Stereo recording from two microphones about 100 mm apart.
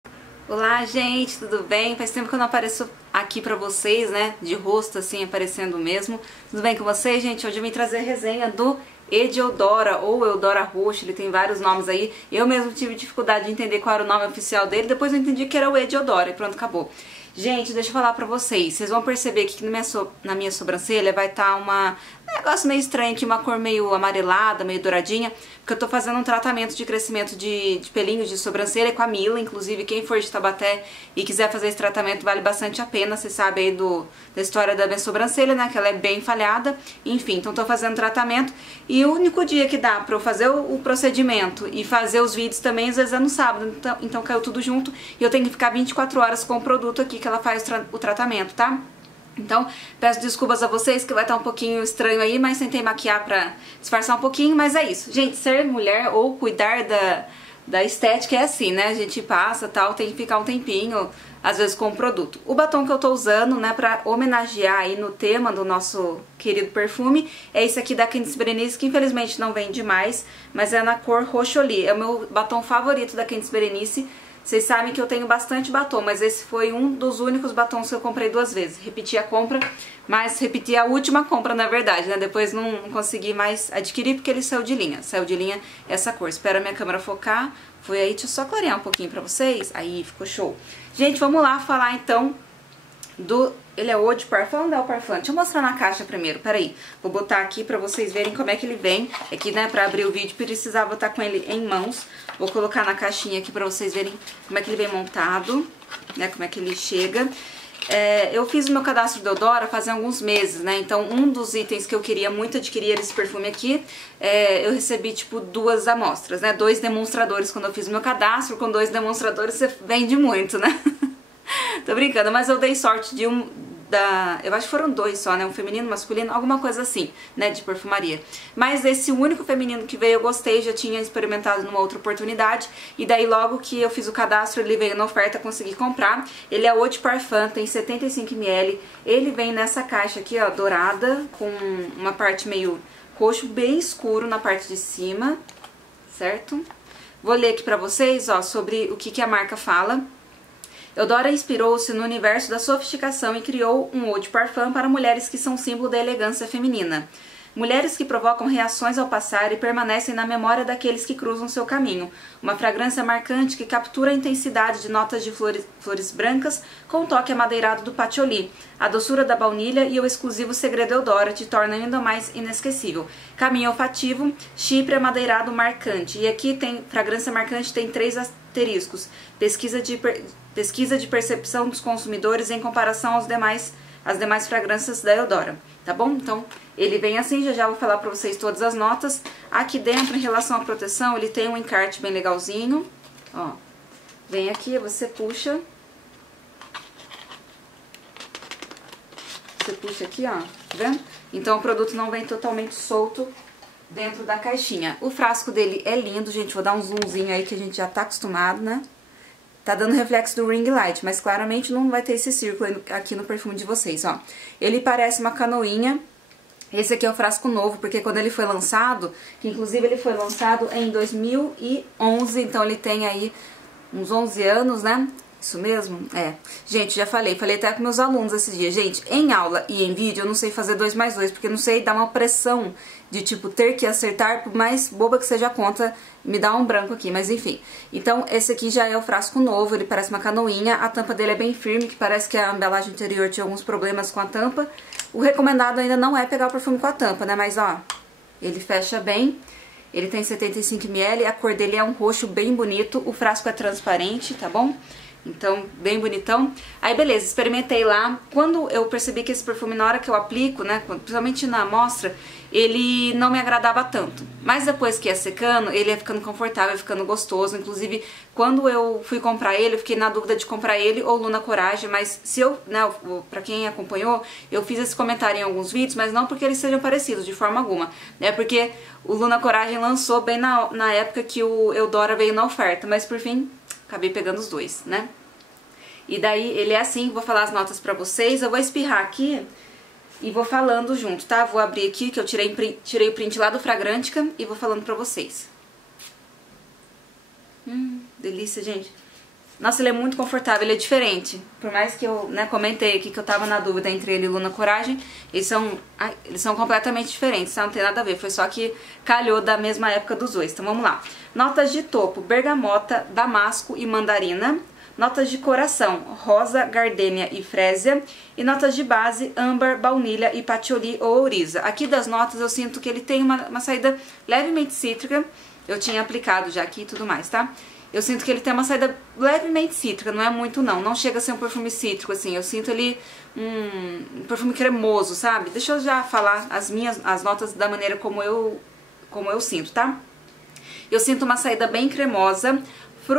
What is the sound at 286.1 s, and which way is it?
Speech, 10° right (ahead or behind).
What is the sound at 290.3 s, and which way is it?
Speech, 10° right (ahead or behind).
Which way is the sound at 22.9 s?
Centre (ahead or behind).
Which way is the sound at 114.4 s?
5° right (ahead or behind).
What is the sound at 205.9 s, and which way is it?
A woman's voice, 15° right (ahead or behind).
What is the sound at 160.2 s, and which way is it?
Speech, 10° right (ahead or behind).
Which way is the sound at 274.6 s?
Centre (ahead or behind).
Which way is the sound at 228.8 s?
25° right (ahead or behind).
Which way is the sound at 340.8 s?
Centre (ahead or behind).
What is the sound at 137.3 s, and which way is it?
Speech, 10° right (ahead or behind).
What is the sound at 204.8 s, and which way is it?
A woman's voice, 5° right (ahead or behind).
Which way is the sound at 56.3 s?
Centre (ahead or behind).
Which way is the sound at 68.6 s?
5° right (ahead or behind).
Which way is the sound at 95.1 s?
15° right (ahead or behind).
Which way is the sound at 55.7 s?
20° left (ahead or behind).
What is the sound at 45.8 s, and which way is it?
Speech, centre (ahead or behind).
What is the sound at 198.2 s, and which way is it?
Typewriter, centre (ahead or behind).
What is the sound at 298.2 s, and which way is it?
A woman's voice, 5° right (ahead or behind).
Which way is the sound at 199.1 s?
Centre (ahead or behind).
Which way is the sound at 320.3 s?
5° right (ahead or behind).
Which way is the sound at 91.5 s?
5° right (ahead or behind).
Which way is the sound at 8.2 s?
15° right (ahead or behind).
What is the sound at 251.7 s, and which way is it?
Speech, 20° right (ahead or behind).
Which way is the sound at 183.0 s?
5° right (ahead or behind).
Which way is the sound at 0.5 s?
Centre (ahead or behind).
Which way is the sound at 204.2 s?
25° right (ahead or behind).